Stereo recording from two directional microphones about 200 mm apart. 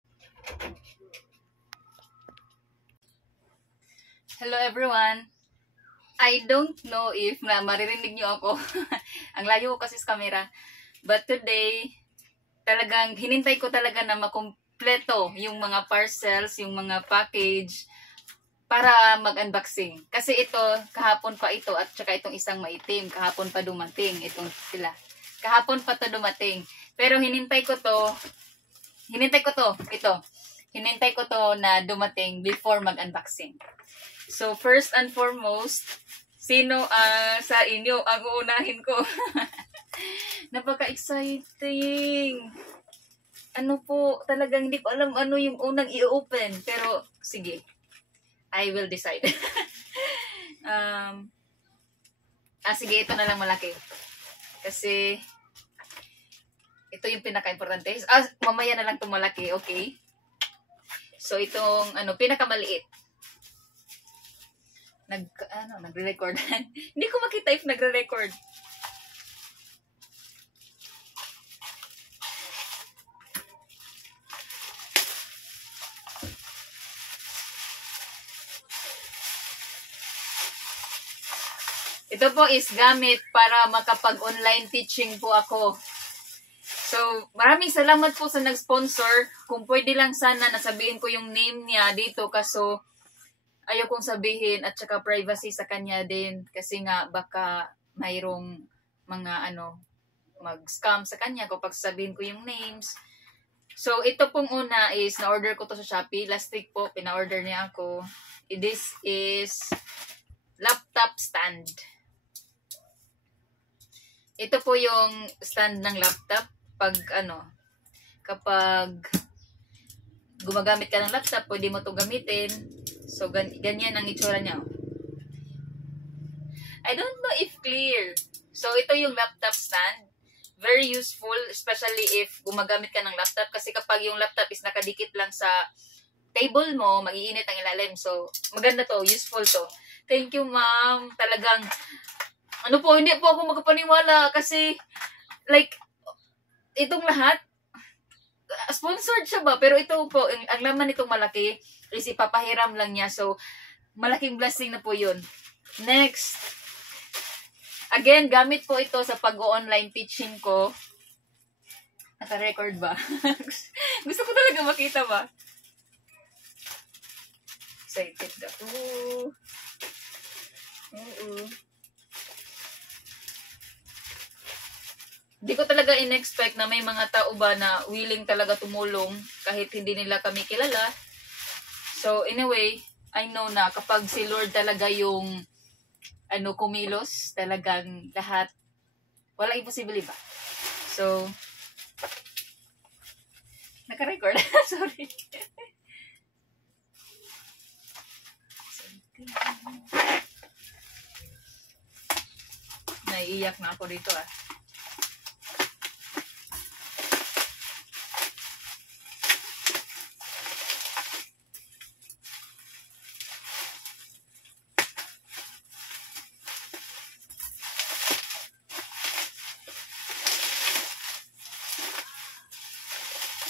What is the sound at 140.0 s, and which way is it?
A woman's voice, 5° left (ahead or behind).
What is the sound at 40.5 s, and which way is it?
Speech, 10° left (ahead or behind).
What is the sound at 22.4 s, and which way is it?
Speech, 5° left (ahead or behind).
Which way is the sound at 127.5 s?
10° left (ahead or behind).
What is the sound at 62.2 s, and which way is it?
Speech, 5° left (ahead or behind).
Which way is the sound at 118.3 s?
5° left (ahead or behind).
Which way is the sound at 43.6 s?
5° left (ahead or behind).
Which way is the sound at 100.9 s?
5° left (ahead or behind).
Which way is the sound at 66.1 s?
10° left (ahead or behind).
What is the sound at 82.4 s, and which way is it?
Speech, 5° left (ahead or behind).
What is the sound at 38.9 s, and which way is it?
Speech, 5° left (ahead or behind).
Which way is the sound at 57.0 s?
5° left (ahead or behind).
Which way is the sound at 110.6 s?
5° left (ahead or behind).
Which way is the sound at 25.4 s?
5° left (ahead or behind).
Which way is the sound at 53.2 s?
5° left (ahead or behind).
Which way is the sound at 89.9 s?
5° left (ahead or behind).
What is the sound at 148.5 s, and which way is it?
A woman's voice, 5° left (ahead or behind).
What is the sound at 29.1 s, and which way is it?
Speech, 5° left (ahead or behind).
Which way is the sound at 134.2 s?
5° left (ahead or behind).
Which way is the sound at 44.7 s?
5° left (ahead or behind).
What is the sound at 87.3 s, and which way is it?
Speech, 5° left (ahead or behind).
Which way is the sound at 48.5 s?
5° left (ahead or behind).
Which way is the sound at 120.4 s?
5° left (ahead or behind).